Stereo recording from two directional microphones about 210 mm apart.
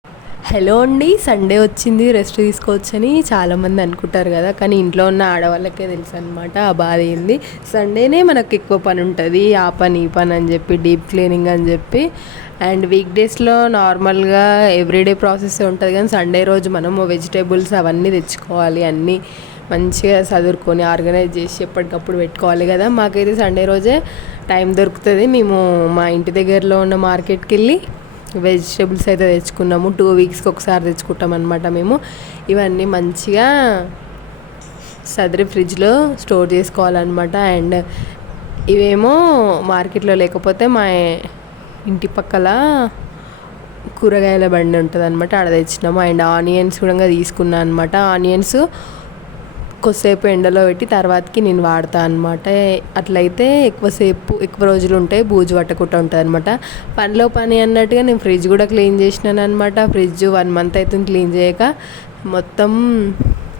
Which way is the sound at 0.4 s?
55° left (ahead or behind).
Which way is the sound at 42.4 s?
50° left (ahead or behind).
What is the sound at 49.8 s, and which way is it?
Speech, 50° left (ahead or behind).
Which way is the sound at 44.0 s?
55° left (ahead or behind).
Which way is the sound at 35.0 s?
50° left (ahead or behind).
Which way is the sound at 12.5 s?
55° left (ahead or behind).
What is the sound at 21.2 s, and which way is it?
Speech, 55° left (ahead or behind).